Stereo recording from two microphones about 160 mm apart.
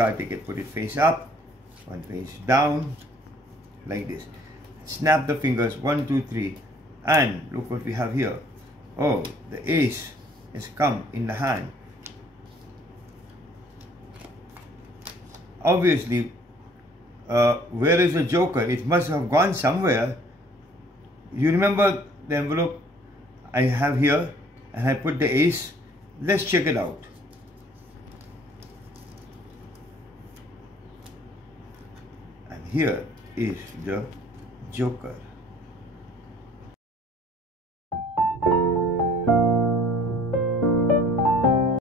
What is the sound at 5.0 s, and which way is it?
Speech, 20° right (ahead or behind).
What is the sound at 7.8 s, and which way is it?
Speech, 15° right (ahead or behind).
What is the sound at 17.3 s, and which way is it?
Speech, 20° right (ahead or behind).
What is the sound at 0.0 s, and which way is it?
Speech, 15° right (ahead or behind).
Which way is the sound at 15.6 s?
15° right (ahead or behind).